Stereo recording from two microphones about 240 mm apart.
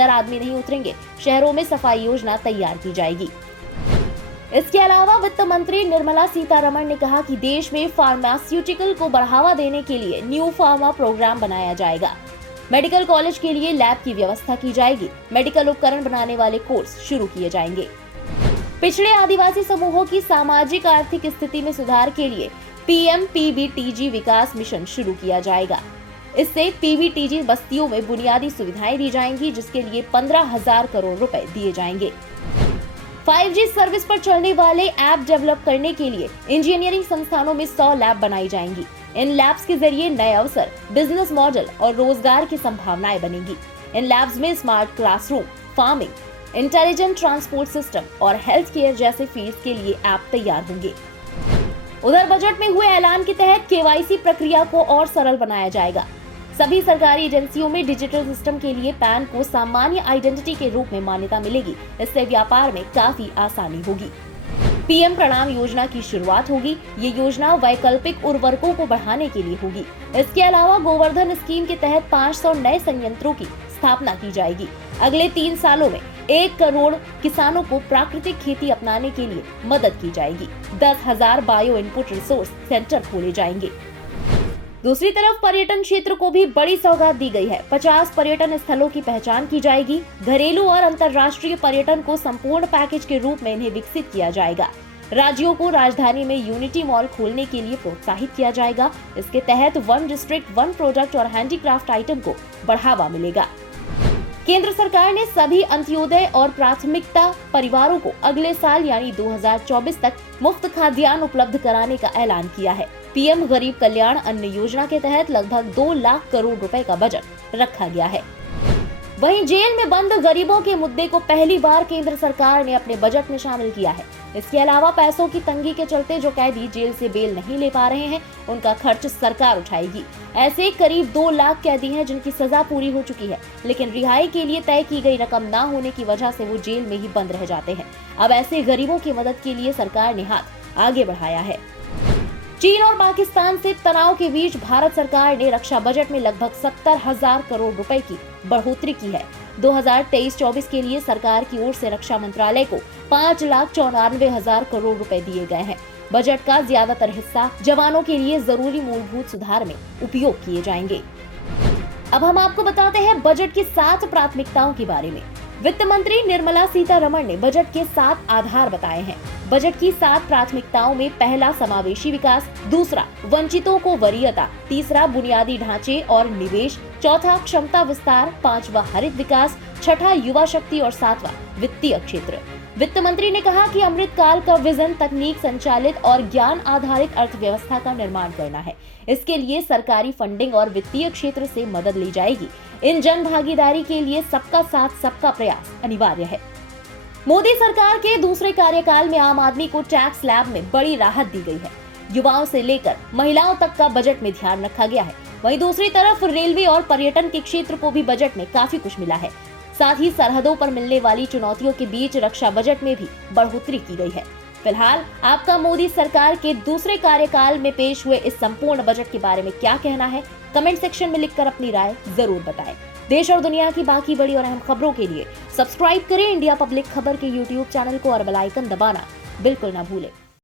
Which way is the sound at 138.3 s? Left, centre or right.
Left.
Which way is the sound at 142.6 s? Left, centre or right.
Left.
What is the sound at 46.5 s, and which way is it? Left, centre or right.
A woman's voice, left.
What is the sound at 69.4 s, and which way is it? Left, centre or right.
A woman's voice, left.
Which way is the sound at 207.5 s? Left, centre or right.
Left.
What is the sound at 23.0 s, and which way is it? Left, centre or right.
A woman's voice, left.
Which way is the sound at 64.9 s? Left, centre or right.
Left.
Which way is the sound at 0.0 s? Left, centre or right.
Left.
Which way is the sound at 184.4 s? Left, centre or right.
Left.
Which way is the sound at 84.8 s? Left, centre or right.
Left.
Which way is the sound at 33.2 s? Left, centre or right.
Left.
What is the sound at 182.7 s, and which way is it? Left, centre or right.
A woman's voice, left.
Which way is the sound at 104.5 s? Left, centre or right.
Left.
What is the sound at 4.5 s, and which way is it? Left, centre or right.
A woman's voice, left.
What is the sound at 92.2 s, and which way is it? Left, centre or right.
A woman's voice, left.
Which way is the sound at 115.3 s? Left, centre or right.
Left.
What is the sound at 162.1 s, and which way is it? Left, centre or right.
A woman's voice, left.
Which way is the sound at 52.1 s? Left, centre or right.
Left.